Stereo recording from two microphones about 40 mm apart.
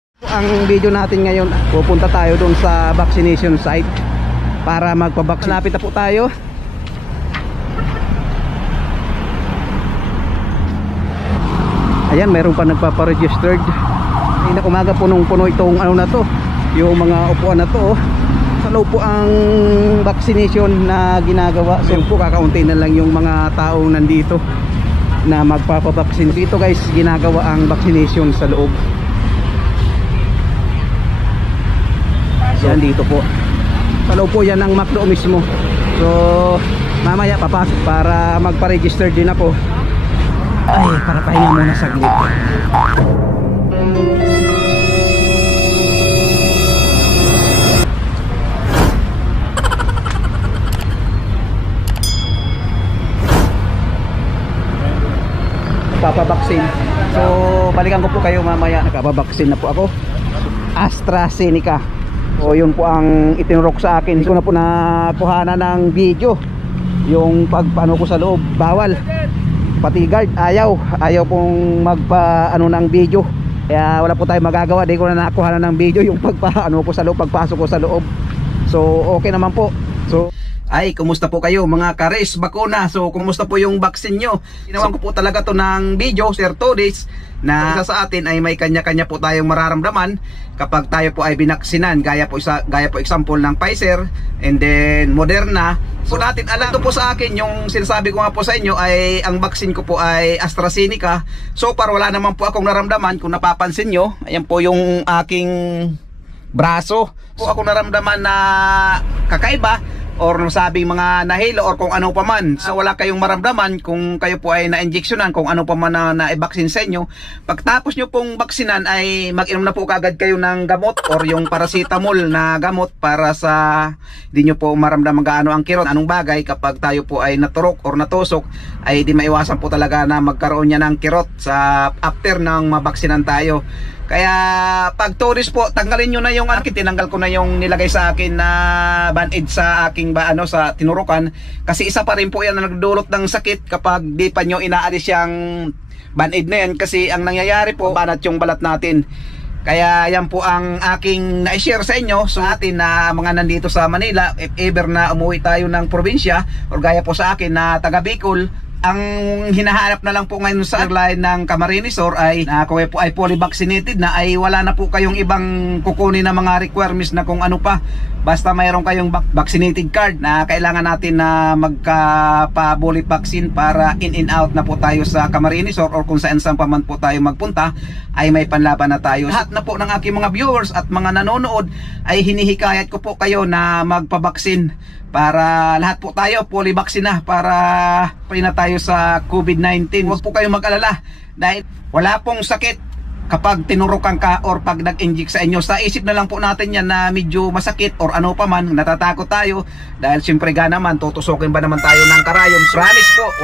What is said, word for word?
Ang video natin ngayon, pupunta tayo doon sa vaccination site para magpa-vaccine. Lapit na po tayo. Ayan, mayroon pa nagpapa-registered. Ay, na umaga punong-puno itong ano na to, yung mga upuan na to. Sa loob po ang vaccination na ginagawa. So po kakaunti na lang yung mga taong nandito na magpapa-vaccine. Dito guys, ginagawa ang vaccination sa loob. Yan dito po. Sa loob po yan ang McDo mismo. So mamaya papasok para magpa-register din ako. Ay, para pahinga muna saglit. Papabaksin. So balikan ko po kayo mamaya. Nagpapabaksin na po ako. AstraZeneca. So yun po ang itinurok sa akin. Hindi ko na po nakuhanan ng video yung pagpaano ko sa loob. Bawal. Pati guard ayaw. Ayaw pong magpaano ng video. Kaya wala po tayong magagawa. Hindi ko na nakuhanan ng video yung pagpaano ko sa loob, pagpasok ko sa loob. So okay naman po. So ay, kumusta po kayo mga kares bakuna? So, kumusta po yung vaccine nyo? Ginawan ko po talaga to ng video, Sir Todis, na isa sa atin ay may kanya-kanya po tayong mararamdaman kapag tayo po ay binaksinan. Gaya po, isa, gaya po example ng Pfizer and then Moderna. So, natin alam ito po sa akin, yung sinasabi ko nga po sa inyo ay ang vaccine ko po ay AstraZeneca. So, para wala naman po akong naramdaman. Kung napapansin nyo, ayan po yung aking braso. Po ako naramdaman na kakaiba or sabing mga nahilo or kung ano pa man. So wala kayong maramdaman kung kayo po ay na-injectionan, kung ano pa man na na-vaccine sa inyo. Pagtapos nyo pong vaksinan ay mag-inom na po kagad kayo ng gamot or yung paracetamol na gamot para sa hindi nyo po maramdaman gaano ang kirot. Anong bagay kapag tayo po ay naturok or natusok ay di maiwasan po talaga na magkaroon niya ng kirot sa after ng mabaksinan tayo. Kaya pag tourist po, tanggalin nyo na yung akin, tinanggal ko na yung nilagay sa akin na band-aid sa aking ba, ano, sa tinurukan. Kasi isa pa rin po yan na nagdulot ng sakit kapag di pa nyo inaalis yung band-aid na yan. Kasi ang nangyayari po, banat yung balat natin. Kaya yan po ang aking na-share sa inyo sa atin na mga nandito sa Manila. If ever na umuwi tayo ng probinsya, or gaya po sa akin na taga Bicol, ang hinahanap na lang po ngayon sa airline ng Camarines Sur ay na kung po ay fully vaccinated na ay wala na po kayong ibang kukunin na mga requirements na kung ano pa. Basta mayroon kayong vaccinated card na kailangan natin na magka-bullet vaccine para in and out na po tayo sa Camarines Sur or kung saan saan pa man po tayo magpunta ay may panlaban na tayo. Lahat na po ng aking mga viewers at mga nanonood ay hinihikayat ko po kayo na magpa-vaccine para lahat po tayo fully vaccine na para pwede na tayo sa COVID nineteen. Huwag po kayong mag-alala dahil wala pong sakit kapag tinurukan ka or pag nag-inject sa inyo. Sa isip na lang po natin yan na medyo masakit or ano pa man, natatakot tayo dahil siyempre ga naman tutusukin ba naman tayo ng karayom. Promise po.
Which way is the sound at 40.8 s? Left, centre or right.
Right.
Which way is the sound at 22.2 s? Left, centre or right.
Right.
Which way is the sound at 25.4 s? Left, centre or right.
Centre.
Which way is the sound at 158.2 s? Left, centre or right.
Centre.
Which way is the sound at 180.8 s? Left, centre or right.
Centre.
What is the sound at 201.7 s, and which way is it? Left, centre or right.
Speech, centre.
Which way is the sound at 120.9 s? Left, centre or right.
Centre.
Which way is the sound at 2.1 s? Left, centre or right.
Centre.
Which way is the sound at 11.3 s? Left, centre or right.
Centre.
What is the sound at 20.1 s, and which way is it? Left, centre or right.
Speech, centre.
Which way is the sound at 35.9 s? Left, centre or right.
Right.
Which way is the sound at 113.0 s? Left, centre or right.
Centre.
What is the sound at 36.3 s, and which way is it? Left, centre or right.
Vehicle, right.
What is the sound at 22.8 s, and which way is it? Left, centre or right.
Speech, right.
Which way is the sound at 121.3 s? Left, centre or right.
Centre.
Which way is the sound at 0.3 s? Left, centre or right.
Centre.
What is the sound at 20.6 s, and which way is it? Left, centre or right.
Speech, centre.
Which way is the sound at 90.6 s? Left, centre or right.
Centre.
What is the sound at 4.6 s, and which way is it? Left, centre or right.
Speech, centre.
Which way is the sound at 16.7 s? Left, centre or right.
Centre.